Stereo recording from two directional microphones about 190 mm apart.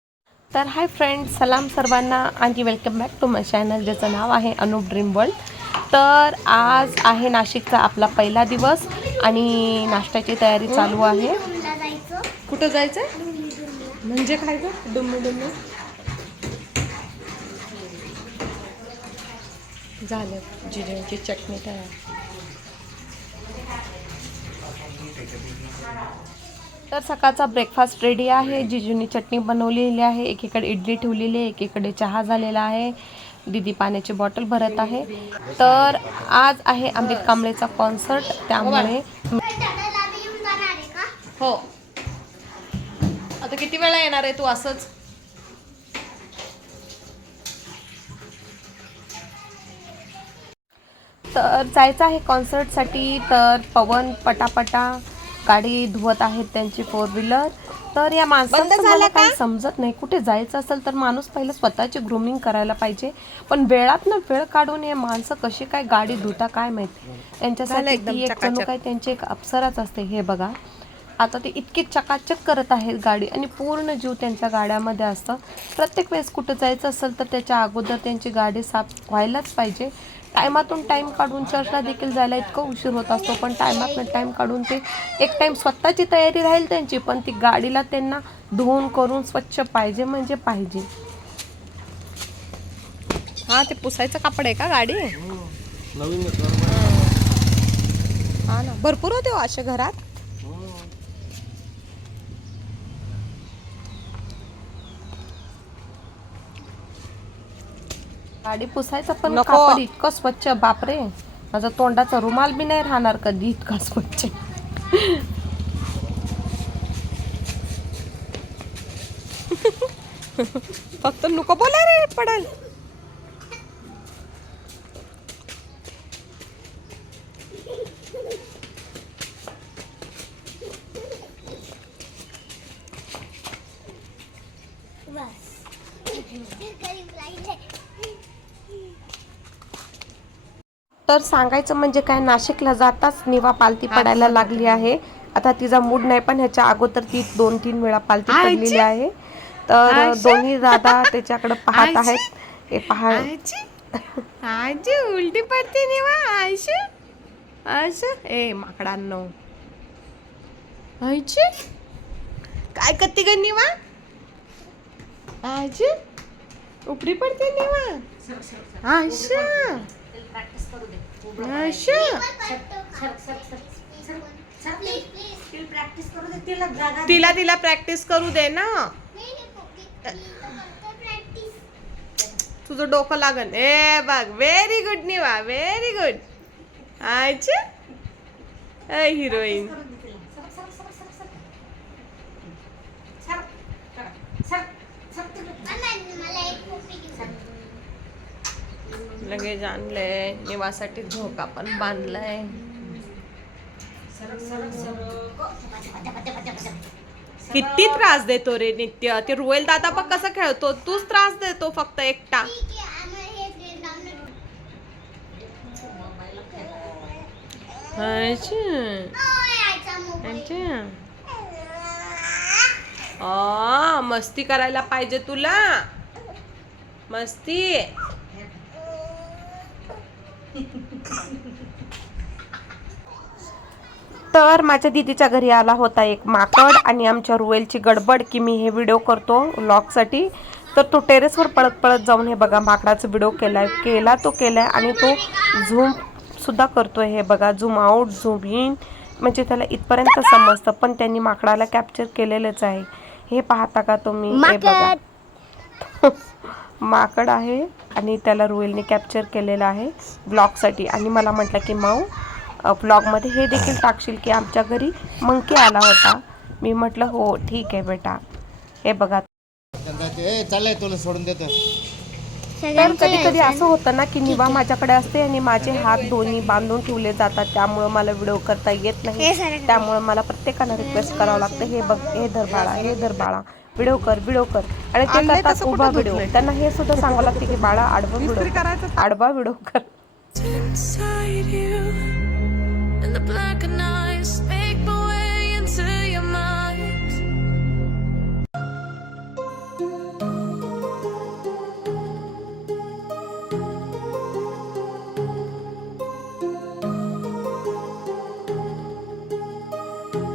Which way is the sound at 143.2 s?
20° left (ahead or behind).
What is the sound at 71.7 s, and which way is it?
Speech, 5° left (ahead or behind).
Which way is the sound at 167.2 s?
15° right (ahead or behind).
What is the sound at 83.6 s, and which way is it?
Speech, 10° right (ahead or behind).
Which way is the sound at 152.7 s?
15° left (ahead or behind).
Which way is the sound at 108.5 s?
10° left (ahead or behind).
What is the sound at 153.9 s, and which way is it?
A woman's voice, 20° left (ahead or behind).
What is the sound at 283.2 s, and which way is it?
Speech, 10° left (ahead or behind).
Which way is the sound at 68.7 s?
5° left (ahead or behind).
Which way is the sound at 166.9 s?
10° right (ahead or behind).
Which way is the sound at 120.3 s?
15° right (ahead or behind).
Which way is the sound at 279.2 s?
10° right (ahead or behind).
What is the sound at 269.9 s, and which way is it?
Speech, 35° left (ahead or behind).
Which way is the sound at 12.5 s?
5° right (ahead or behind).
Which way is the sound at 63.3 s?
15° right (ahead or behind).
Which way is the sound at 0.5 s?
5° left (ahead or behind).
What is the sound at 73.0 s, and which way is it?
Speech, 15° right (ahead or behind).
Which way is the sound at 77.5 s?
15° right (ahead or behind).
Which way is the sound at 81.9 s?
10° left (ahead or behind).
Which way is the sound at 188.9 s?
10° right (ahead or behind).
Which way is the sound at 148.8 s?
15° left (ahead or behind).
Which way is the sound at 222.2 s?
10° right (ahead or behind).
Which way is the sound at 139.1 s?
15° right (ahead or behind).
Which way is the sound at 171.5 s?
10° right (ahead or behind).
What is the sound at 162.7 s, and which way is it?
A child's voice, 20° right (ahead or behind).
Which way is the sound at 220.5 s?
Centre (ahead or behind).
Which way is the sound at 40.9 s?
10° right (ahead or behind).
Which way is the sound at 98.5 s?
15° right (ahead or behind).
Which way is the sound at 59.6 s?
15° right (ahead or behind).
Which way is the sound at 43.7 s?
Centre (ahead or behind).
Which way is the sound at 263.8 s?
10° left (ahead or behind).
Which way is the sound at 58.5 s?
40° right (ahead or behind).